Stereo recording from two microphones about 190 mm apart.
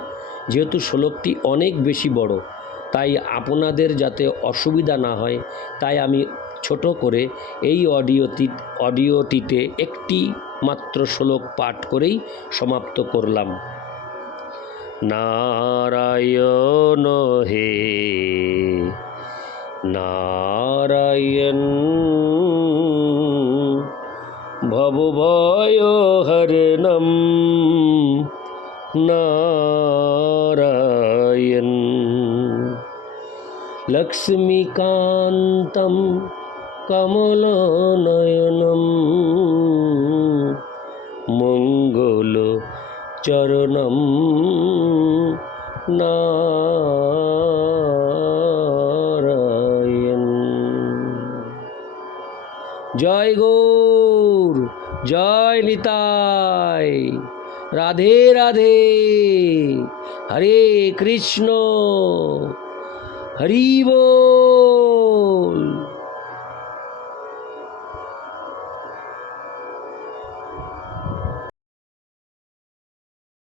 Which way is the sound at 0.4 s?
50° left (ahead or behind).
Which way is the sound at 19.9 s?
50° left (ahead or behind).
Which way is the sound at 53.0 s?
50° left (ahead or behind).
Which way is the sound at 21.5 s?
20° left (ahead or behind).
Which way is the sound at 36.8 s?
40° left (ahead or behind).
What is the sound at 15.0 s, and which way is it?
Mantra, 55° left (ahead or behind).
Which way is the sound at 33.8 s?
45° left (ahead or behind).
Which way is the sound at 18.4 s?
60° left (ahead or behind).